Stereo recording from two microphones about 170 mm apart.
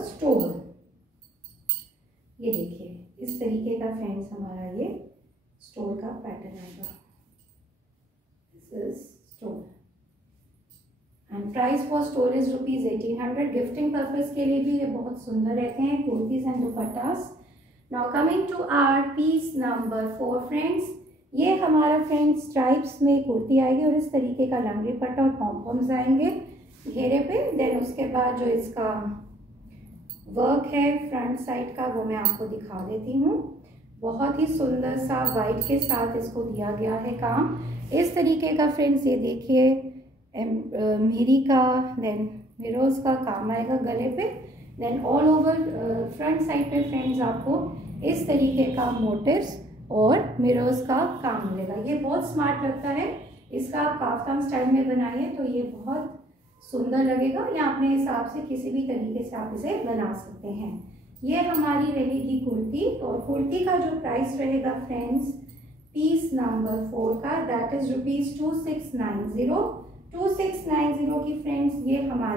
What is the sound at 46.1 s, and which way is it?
A woman's voice, 15° right (ahead or behind).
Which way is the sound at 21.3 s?
15° right (ahead or behind).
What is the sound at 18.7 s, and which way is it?
A woman's voice, 10° right (ahead or behind).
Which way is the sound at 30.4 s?
15° right (ahead or behind).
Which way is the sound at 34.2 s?
15° right (ahead or behind).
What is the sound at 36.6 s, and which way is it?
A woman's voice, 15° right (ahead or behind).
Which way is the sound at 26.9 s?
15° right (ahead or behind).